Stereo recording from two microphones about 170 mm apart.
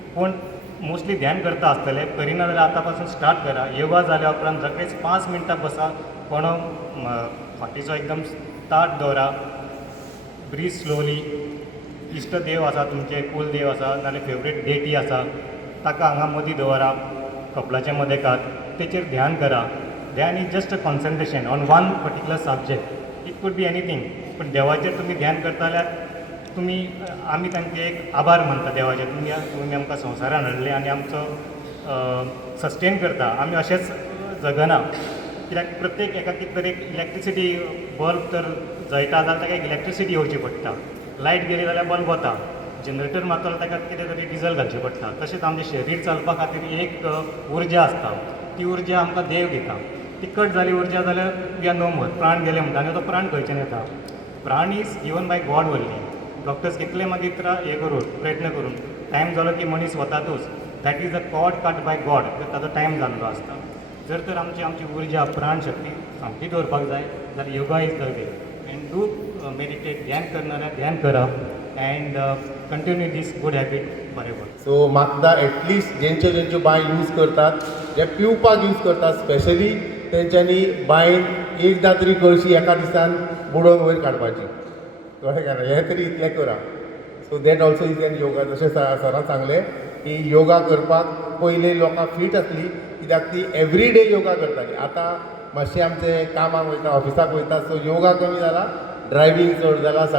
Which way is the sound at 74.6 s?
30° right (ahead or behind).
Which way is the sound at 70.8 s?
25° right (ahead or behind).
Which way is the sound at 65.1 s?
30° right (ahead or behind).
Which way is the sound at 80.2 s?
35° right (ahead or behind).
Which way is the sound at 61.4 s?
25° right (ahead or behind).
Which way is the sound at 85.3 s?
30° right (ahead or behind).